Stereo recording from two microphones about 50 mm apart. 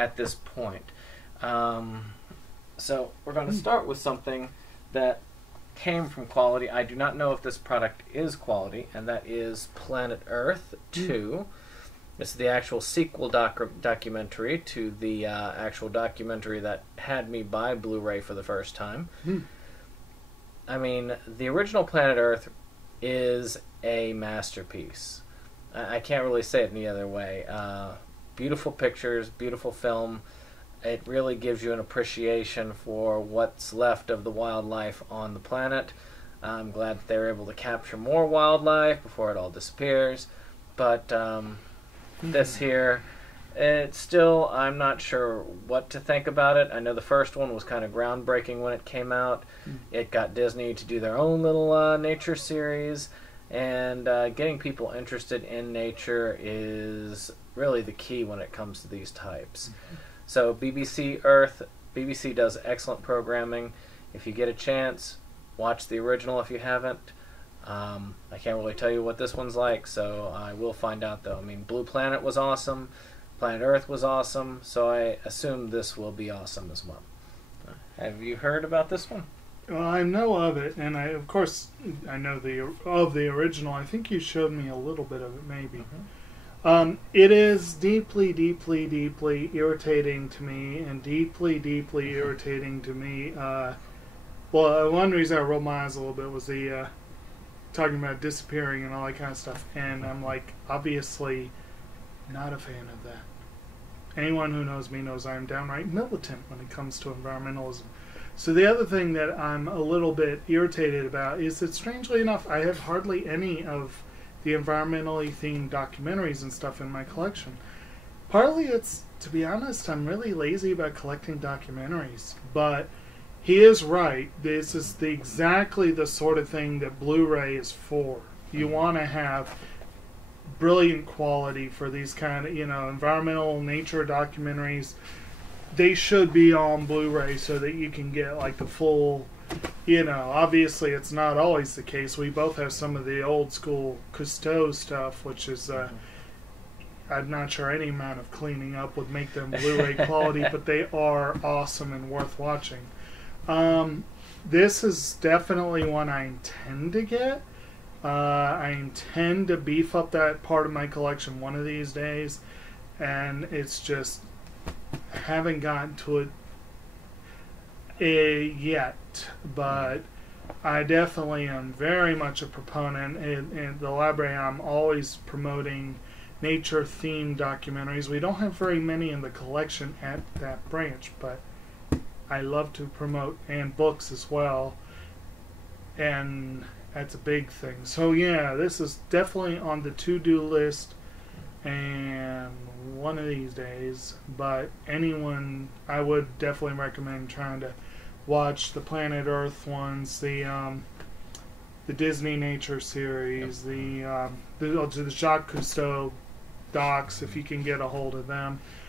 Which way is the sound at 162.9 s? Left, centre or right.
Centre.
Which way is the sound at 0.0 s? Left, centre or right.
Centre.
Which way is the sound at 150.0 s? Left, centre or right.
Centre.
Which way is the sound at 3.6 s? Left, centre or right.
Left.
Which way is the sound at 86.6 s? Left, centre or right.
Centre.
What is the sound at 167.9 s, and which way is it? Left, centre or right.
Speech, centre.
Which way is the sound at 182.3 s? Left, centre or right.
Centre.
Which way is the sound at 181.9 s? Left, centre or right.
Right.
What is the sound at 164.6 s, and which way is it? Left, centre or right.
Train, right.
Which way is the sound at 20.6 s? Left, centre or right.
Centre.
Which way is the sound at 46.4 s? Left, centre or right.
Centre.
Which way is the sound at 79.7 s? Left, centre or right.
Centre.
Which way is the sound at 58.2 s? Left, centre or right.
Centre.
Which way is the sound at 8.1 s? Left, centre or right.
Centre.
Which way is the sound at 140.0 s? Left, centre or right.
Centre.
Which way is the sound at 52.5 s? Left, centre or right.
Centre.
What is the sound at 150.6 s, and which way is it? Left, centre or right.
Speech, centre.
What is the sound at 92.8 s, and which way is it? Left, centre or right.
Speech, centre.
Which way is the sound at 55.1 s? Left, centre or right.
Centre.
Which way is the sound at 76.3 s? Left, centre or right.
Centre.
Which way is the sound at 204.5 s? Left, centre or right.
Centre.